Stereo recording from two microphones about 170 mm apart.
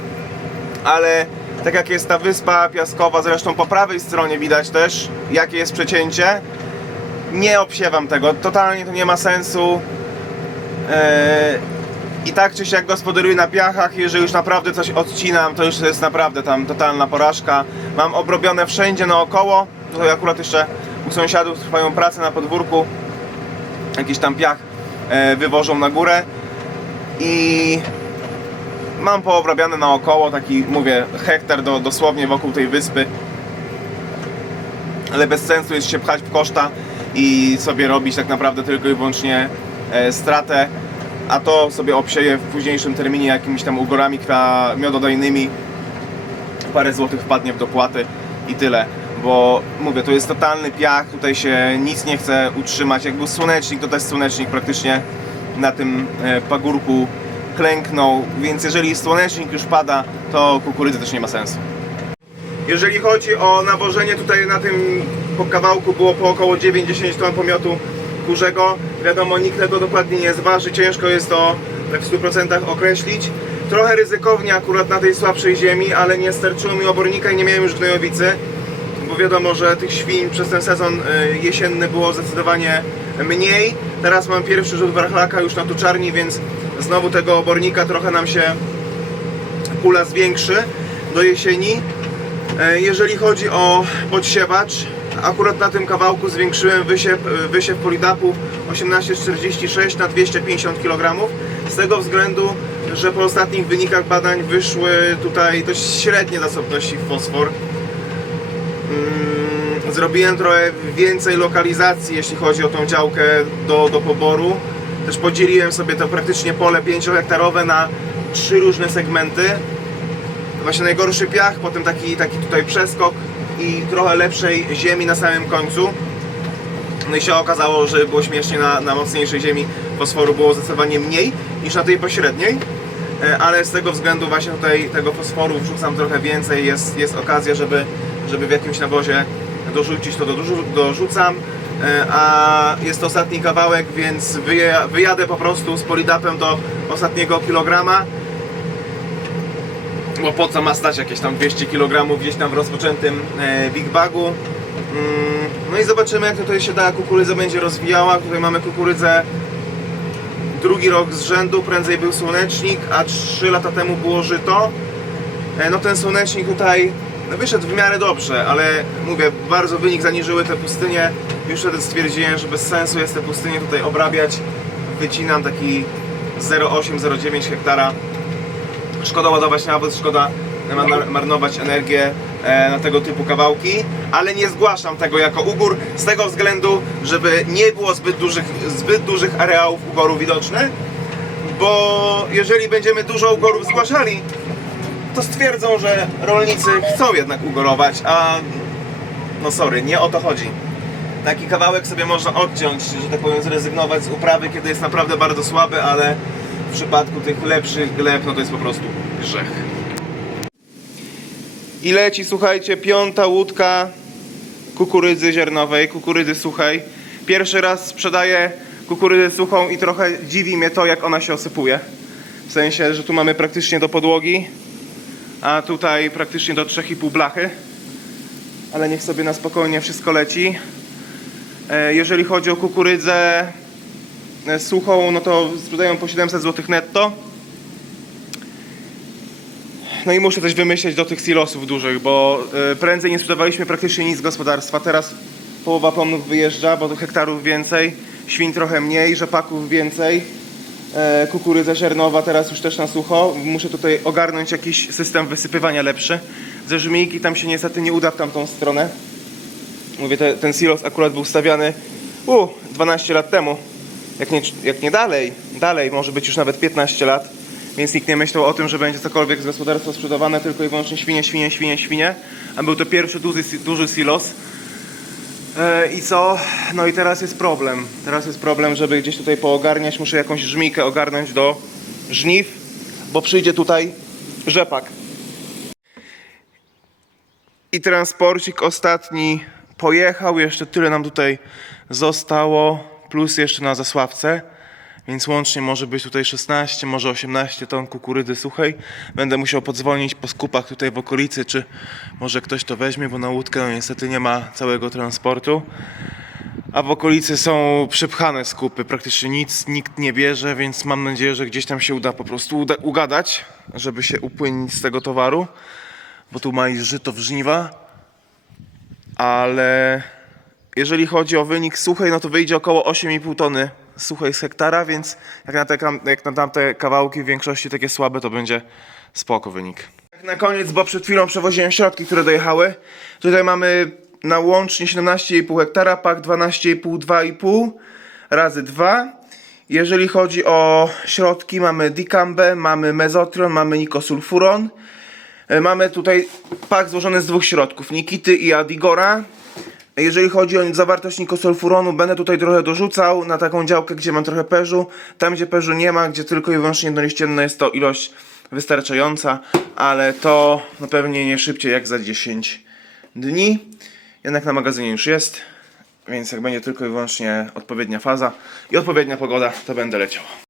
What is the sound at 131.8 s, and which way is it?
Speech, 5° right (ahead or behind).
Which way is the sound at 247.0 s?
15° right (ahead or behind).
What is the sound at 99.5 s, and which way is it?
A man's voice, 10° right (ahead or behind).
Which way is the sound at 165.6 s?
Centre (ahead or behind).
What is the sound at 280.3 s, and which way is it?
Speech, 5° right (ahead or behind).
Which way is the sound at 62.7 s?
10° right (ahead or behind).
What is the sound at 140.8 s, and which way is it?
A man's voice, 10° right (ahead or behind).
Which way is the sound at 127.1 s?
5° right (ahead or behind).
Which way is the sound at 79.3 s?
10° right (ahead or behind).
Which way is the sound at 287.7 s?
10° right (ahead or behind).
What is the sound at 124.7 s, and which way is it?
Speech, 5° right (ahead or behind).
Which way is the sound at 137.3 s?
Centre (ahead or behind).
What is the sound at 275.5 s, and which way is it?
Speech, 10° right (ahead or behind).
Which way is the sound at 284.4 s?
10° right (ahead or behind).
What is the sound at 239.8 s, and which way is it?
A man's voice, 25° right (ahead or behind).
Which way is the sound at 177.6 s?
5° right (ahead or behind).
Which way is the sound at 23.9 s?
Centre (ahead or behind).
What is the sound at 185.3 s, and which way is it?
Speech, centre (ahead or behind).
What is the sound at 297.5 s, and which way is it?
Speech, 10° right (ahead or behind).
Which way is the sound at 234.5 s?
20° right (ahead or behind).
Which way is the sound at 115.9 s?
Centre (ahead or behind).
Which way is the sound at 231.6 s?
10° right (ahead or behind).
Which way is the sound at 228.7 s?
15° right (ahead or behind).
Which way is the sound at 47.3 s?
Centre (ahead or behind).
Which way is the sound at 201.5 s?
10° left (ahead or behind).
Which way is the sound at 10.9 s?
Centre (ahead or behind).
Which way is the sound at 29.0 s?
Centre (ahead or behind).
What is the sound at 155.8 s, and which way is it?
Speech, centre (ahead or behind).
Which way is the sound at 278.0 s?
20° right (ahead or behind).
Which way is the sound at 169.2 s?
5° right (ahead or behind).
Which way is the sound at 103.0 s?
5° right (ahead or behind).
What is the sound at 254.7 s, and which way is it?
Speech, 15° right (ahead or behind).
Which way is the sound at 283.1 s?
25° right (ahead or behind).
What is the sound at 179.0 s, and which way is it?
A man's voice, 5° right (ahead or behind).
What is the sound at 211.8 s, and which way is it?
A man's voice, 5° right (ahead or behind).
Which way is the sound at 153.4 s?
10° right (ahead or behind).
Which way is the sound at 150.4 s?
5° right (ahead or behind).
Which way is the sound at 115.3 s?
Centre (ahead or behind).